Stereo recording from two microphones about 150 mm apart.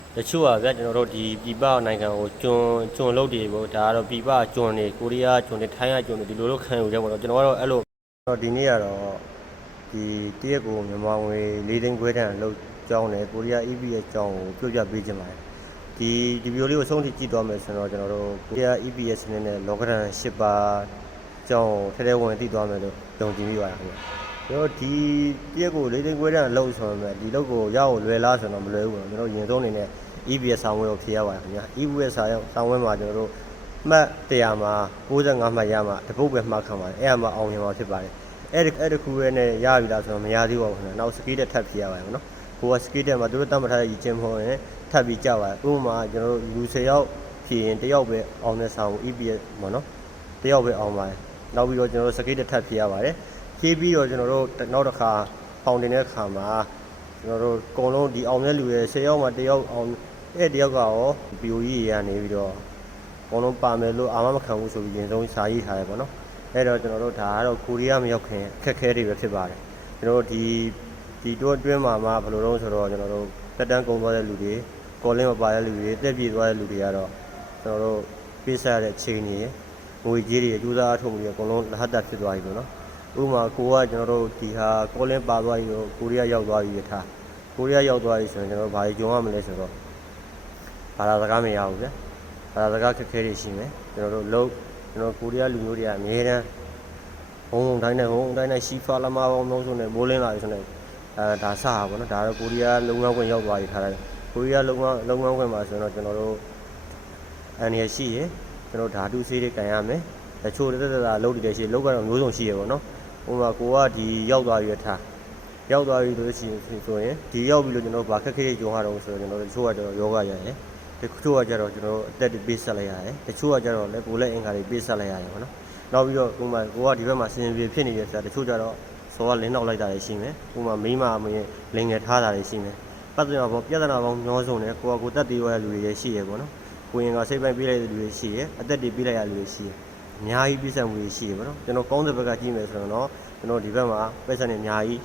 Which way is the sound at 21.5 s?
20° right (ahead or behind).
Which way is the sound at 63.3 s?
20° right (ahead or behind).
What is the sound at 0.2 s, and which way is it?
Speech, 10° right (ahead or behind).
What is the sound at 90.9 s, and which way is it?
Speech, 20° right (ahead or behind).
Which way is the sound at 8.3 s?
20° right (ahead or behind).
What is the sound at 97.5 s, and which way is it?
Speech, 20° right (ahead or behind).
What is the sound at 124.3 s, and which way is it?
Speech, 15° right (ahead or behind).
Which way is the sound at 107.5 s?
20° right (ahead or behind).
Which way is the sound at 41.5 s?
20° right (ahead or behind).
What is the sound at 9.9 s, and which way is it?
Speech, 20° right (ahead or behind).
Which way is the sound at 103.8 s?
15° right (ahead or behind).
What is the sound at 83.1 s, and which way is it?
Speech, 20° right (ahead or behind).